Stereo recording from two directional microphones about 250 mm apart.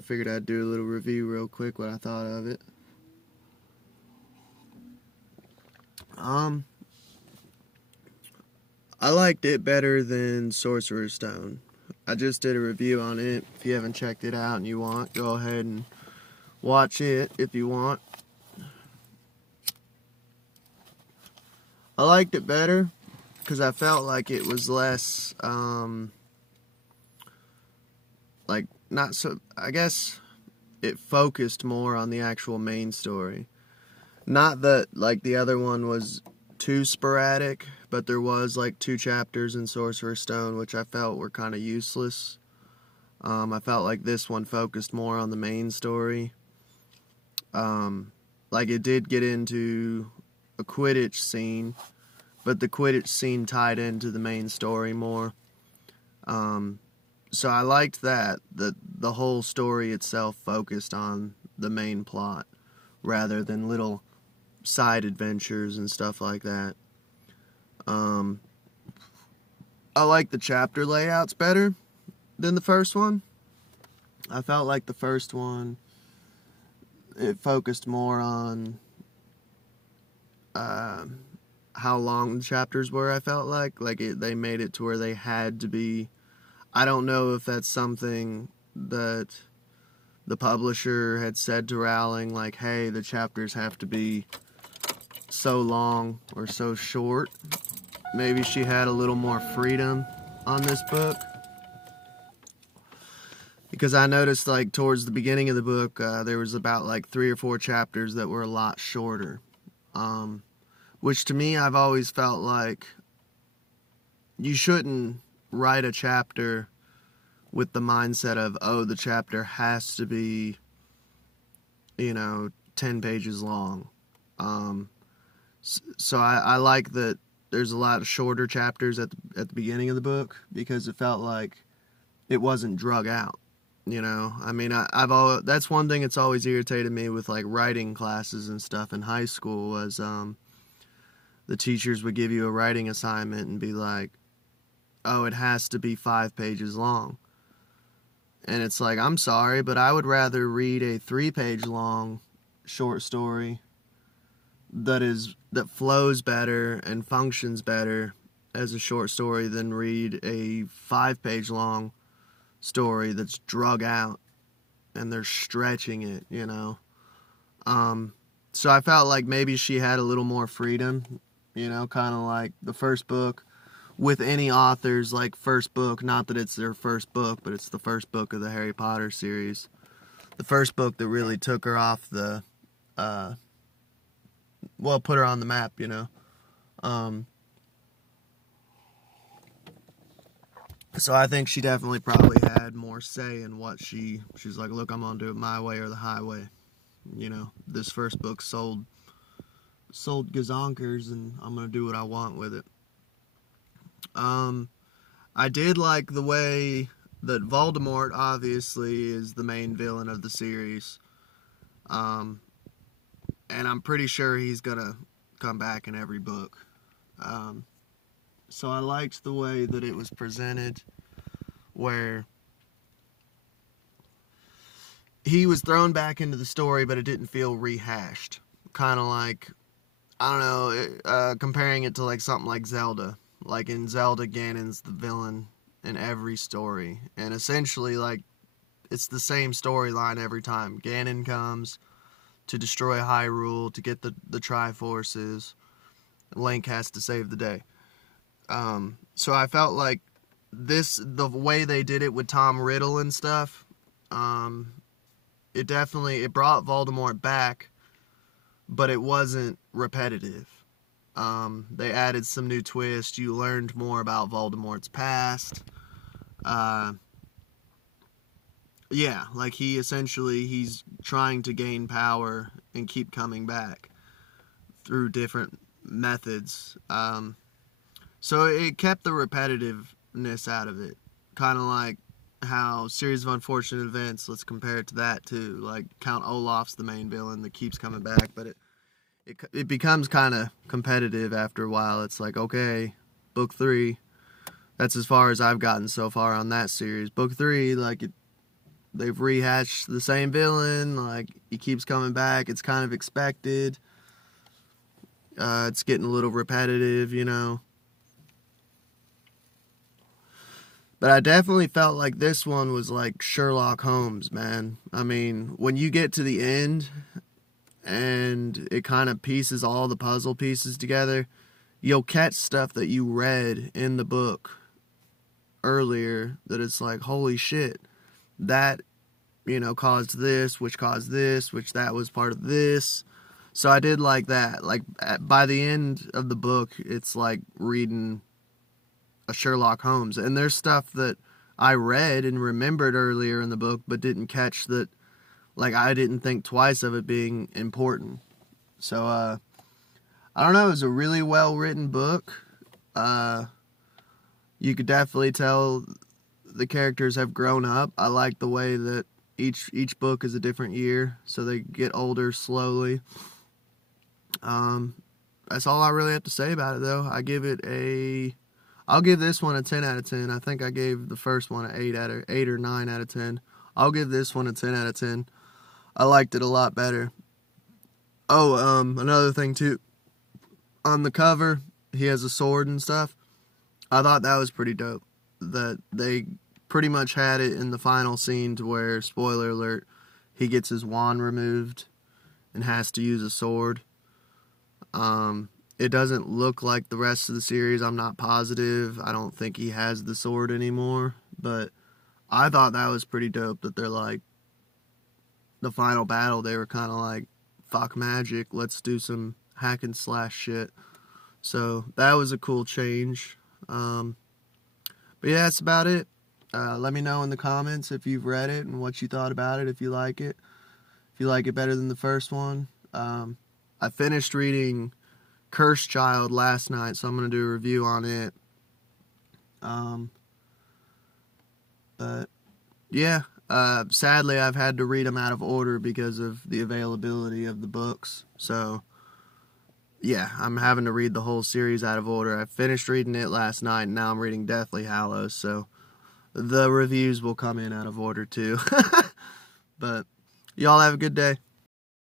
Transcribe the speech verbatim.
Figured I'd do a little review real quick, what I thought of it. Um, I liked it better than Sorcerer's Stone. I just did a review on it. If you haven't checked it out and you want, go ahead and watch it if you want. I liked it better because I felt like it was less, um, like, not so, I guess it focused more on the actual main story. Not that, like, the other one was too sporadic, but there was, like, two chapters in Sorcerer's Stone, which I felt were kind of useless. Um, I felt like this one focused more on the main story. Um, like, it did get into a Quidditch scene, but the Quidditch scene tied into the main story more. Um... So I liked that, that the whole story itself focused on the main plot, rather than little side adventures and stuff like that. Um, I like the chapter layouts better than the first one. I felt like the first one, it focused more on uh, how long the chapters were, I felt like. Like, it, they made it to where they had to be. I don't know if that's something that the publisher had said to Rowling, like, hey, the chapters have to be so long or so short. Maybe she had a little more freedom on this book. Because I noticed, like, towards the beginning of the book, uh, there was about, like, three or four chapters that were a lot shorter. Um, which, to me, I've always felt like you shouldn't write a chapter with the mindset of, oh, the chapter has to be, you know, ten pages long. Um, so I, I like that there's a lot of shorter chapters at the, at the beginning of the book, because it felt like it wasn't drug out, you know? I mean, I, I've all that's one thing that's always irritated me with, like, writing classes and stuff in high school was, um, the teachers would give you a writing assignment and be like, oh, it has to be five pages long. And it's like, I'm sorry, but I would rather read a three-page long short story that is that flows better and functions better as a short story than read a five-page long story that's drug out and they're stretching it, you know. Um, so I felt like maybe she had a little more freedom, you know, kind of like the first book. With any author's, like, first book, not that it's their first book, but it's the first book of the Harry Potter series. The first book that really took her off the, uh, well, put her on the map, you know. Um, so I think she definitely probably had more say in what she, she's like, look, I'm going to do it my way or the highway. You know, this first book sold, sold gazonkers, and I'm going to do what I want with it. Um, I did like the way that Voldemort obviously is the main villain of the series. Um, and I'm pretty sure he's gonna come back in every book. Um, so I liked the way that it was presented, where he was thrown back into the story, but it didn't feel rehashed. Kind of like I don't know, uh, comparing it to like something like Zelda. Like in Zelda, Ganon's the villain in every story. And essentially, like, it's the same storyline every time. Ganon comes to destroy Hyrule, to get the, the Triforces. Link has to save the day. Um, so I felt like this, the way they did it with Tom Riddle and stuff, um, it definitely, it brought Voldemort back, but it wasn't repetitive. Um, they added some new twists. You learned more about Voldemort's past. Uh, yeah, like he essentially, he's trying to gain power and keep coming back through different methods. Um, so it kept the repetitiveness out of it. Kind of like how Series of Unfortunate Events, let's compare it to that too. Like Count Olaf's the main villain that keeps coming back, but it It, it becomes kind of competitive after a while. It's like, okay, book three. That's as far as I've gotten so far on that series. Book three, like, it, they've rehashed the same villain. Like, he keeps coming back. It's kind of expected. Uh, it's getting a little repetitive, you know. But I definitely felt like this one was like Sherlock Holmes, man. I mean, when you get to the end and it kind of pieces all the puzzle pieces together, you'll catch stuff that you read in the book earlier that it's like, holy shit, that, you know, caused this, which caused this, which that was part of this. So I did like that. Like, by the end of the book, it's like reading a Sherlock Holmes. And there's stuff that I read and remembered earlier in the book, but didn't catch that. Like, I didn't think twice of it being important. So, uh, I don't know, it was a really well-written book. Uh, you could definitely tell the characters have grown up. I like the way that each each book is a different year, so they get older slowly. Um, that's all I really have to say about it, though. I give it a... I'll give this one a ten out of ten. I think I gave the first one an eight out of eight or nine out of ten. I'll give this one a ten out of ten. I liked it a lot better. Oh, um, another thing too. On the cover, he has a sword and stuff. I thought that was pretty dope. That they pretty much had it in the final scene to where, spoiler alert, he gets his wand removed and has to use a sword. Um, it doesn't look like the rest of the series. I'm not positive. I don't think he has the sword anymore. But I thought that was pretty dope that they're like, the final battle, they were kind of like, fuck magic, let's do some hack and slash shit. So that was a cool change. Um, but yeah, that's about it. Uh, let me know in the comments if you've read it and what you thought about it, if you like it. If you like it better than the first one. Um, I finished reading Cursed Child last night, so I'm going to do a review on it. Um, but, yeah. Uh, sadly, I've had to read them out of order because of the availability of the books. So, yeah, I'm having to read the whole series out of order. I finished reading it last night, and now I'm reading Deathly Hallows. So, the reviews will come in out of order, too. But, y'all have a good day.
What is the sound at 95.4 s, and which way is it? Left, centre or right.
Speech, centre.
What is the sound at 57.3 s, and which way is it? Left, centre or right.
Speech, centre.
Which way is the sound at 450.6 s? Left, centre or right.
Centre.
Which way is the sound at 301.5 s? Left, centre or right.
Centre.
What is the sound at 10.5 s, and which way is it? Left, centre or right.
Speech, centre.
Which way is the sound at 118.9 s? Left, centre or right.
Centre.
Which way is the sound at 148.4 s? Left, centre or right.
Centre.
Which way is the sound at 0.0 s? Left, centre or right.
Centre.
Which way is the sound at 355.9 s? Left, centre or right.
Centre.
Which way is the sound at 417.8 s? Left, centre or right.
Centre.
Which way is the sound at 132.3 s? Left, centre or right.
Centre.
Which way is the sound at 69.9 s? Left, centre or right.
Centre.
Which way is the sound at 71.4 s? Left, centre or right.
Centre.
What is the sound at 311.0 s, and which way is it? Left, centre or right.
Speech, centre.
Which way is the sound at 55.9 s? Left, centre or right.
Centre.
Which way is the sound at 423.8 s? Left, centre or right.
Centre.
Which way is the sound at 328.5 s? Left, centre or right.
Centre.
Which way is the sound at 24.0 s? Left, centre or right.
Centre.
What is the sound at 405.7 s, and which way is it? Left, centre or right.
Speech, centre.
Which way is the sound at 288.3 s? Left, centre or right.
Centre.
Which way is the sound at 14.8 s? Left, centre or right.
Centre.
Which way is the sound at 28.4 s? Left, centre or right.
Centre.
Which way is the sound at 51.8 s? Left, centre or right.
Right.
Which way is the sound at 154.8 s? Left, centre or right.
Centre.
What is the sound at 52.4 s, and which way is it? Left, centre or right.
Speech, centre.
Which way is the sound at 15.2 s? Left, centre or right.
Centre.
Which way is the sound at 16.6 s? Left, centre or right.
Centre.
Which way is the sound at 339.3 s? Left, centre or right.
Centre.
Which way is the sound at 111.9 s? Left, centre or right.
Centre.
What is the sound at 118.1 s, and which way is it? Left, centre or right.
Speech, centre.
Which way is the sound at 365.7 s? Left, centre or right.
Centre.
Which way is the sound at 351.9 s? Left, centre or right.
Centre.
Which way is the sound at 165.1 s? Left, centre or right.
Centre.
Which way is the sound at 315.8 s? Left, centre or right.
Centre.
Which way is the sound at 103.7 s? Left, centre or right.
Centre.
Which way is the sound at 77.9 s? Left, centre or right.
Centre.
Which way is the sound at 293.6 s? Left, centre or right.
Centre.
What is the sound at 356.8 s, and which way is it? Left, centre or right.
Speech, centre.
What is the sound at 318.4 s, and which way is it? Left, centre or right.
Speech, centre.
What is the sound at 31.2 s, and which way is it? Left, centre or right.
Speech, centre.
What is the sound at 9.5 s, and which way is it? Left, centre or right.
Speech, right.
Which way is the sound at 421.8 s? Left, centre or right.
Centre.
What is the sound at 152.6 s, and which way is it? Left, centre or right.
Speech, centre.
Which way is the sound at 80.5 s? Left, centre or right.
Centre.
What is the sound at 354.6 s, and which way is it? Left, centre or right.
Speech, centre.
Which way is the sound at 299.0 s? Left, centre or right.
Centre.